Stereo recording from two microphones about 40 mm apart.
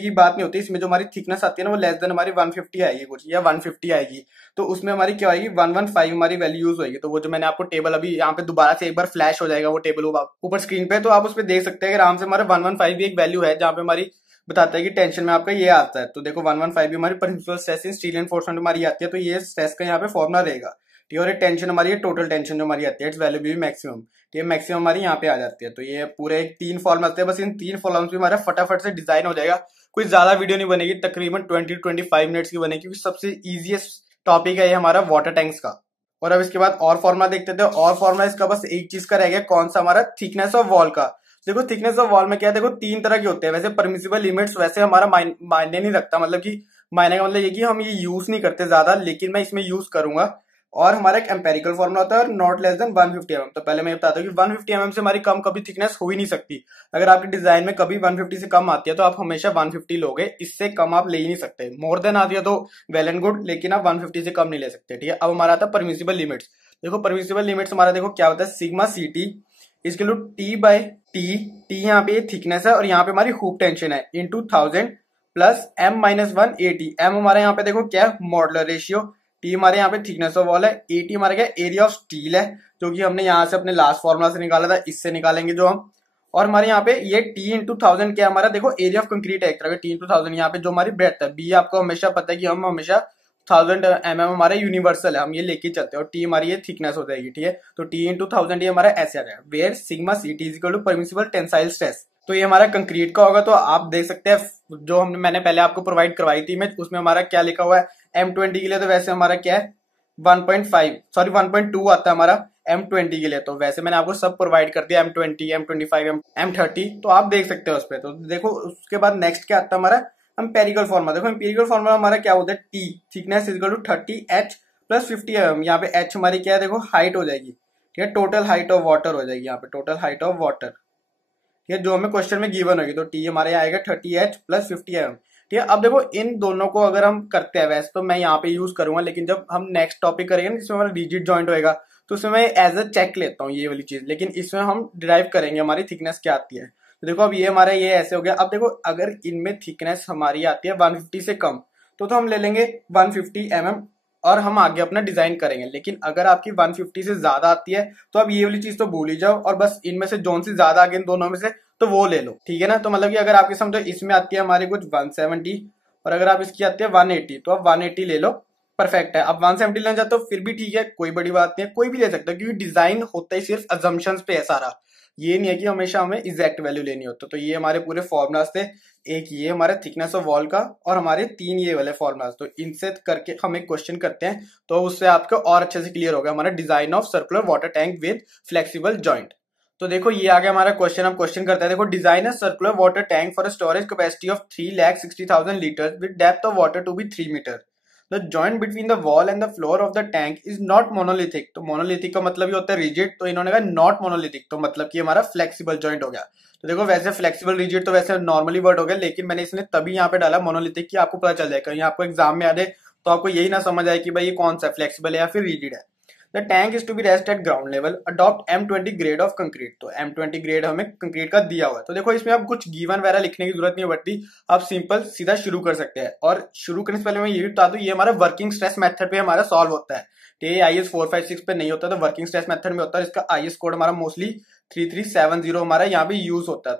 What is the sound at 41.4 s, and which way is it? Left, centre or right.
Speech, right.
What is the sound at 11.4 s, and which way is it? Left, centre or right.
Speech, right.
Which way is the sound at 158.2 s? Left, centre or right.
Right.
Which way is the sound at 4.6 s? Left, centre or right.
Right.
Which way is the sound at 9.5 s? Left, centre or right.
Right.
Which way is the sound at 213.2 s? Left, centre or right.
Right.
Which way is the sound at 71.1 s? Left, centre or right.
Right.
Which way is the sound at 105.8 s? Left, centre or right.
Right.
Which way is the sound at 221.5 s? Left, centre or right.
Right.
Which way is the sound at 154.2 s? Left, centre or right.
Right.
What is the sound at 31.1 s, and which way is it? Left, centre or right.
Speech, right.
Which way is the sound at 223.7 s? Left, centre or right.
Centre.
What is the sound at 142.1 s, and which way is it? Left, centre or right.
Speech, right.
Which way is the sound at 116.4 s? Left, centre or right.
Right.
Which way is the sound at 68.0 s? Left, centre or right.
Right.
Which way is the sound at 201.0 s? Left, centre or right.
Centre.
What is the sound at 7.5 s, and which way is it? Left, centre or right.
Speech, centre.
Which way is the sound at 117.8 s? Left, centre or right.
Right.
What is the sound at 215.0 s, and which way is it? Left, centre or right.
Speech, centre.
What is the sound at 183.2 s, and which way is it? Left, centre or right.
Speech, right.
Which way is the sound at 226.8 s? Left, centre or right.
Centre.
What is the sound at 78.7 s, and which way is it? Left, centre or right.
Speech, right.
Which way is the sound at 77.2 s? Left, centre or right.
Centre.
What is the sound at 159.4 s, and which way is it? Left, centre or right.
Speech, right.